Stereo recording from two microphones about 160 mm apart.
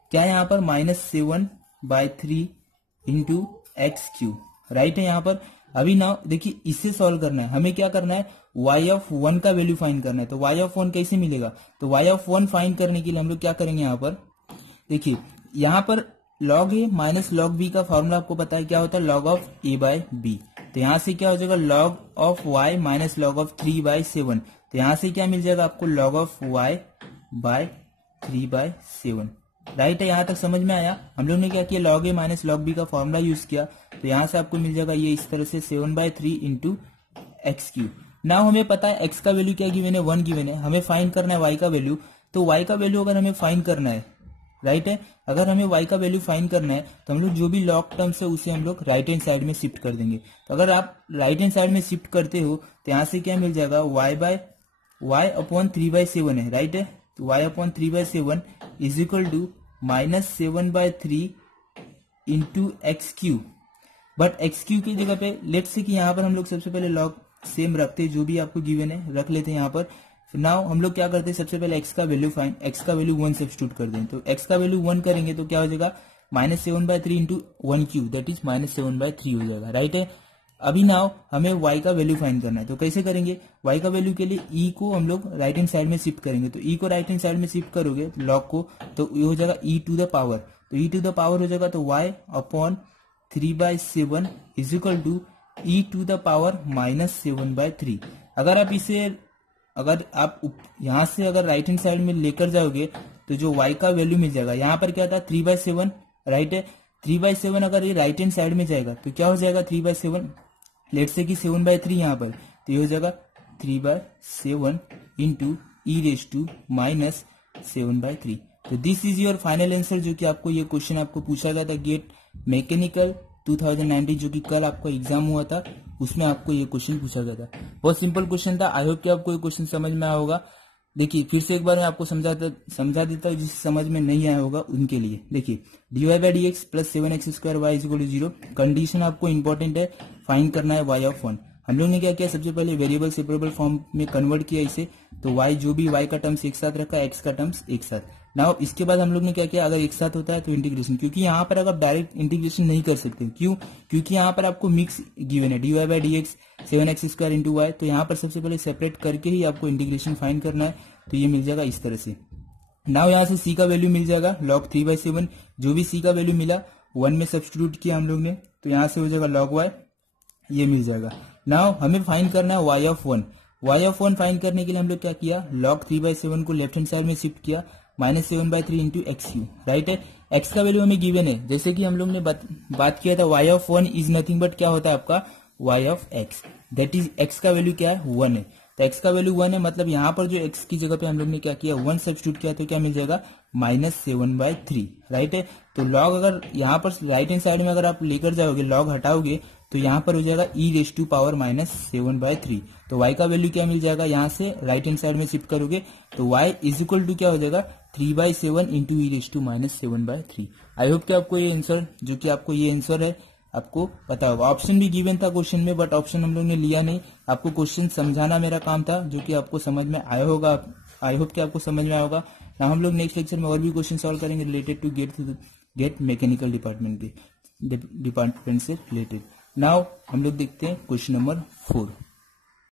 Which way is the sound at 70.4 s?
45° left (ahead or behind).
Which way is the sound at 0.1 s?
45° left (ahead or behind).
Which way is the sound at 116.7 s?
45° left (ahead or behind).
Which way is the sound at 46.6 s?
45° left (ahead or behind).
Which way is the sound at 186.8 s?
50° left (ahead or behind).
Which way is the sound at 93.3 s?
45° left (ahead or behind).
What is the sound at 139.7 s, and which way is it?
A man's voice, 40° left (ahead or behind).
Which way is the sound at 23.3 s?
50° left (ahead or behind).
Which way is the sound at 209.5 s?
30° left (ahead or behind).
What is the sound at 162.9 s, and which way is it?
Speech, 45° left (ahead or behind).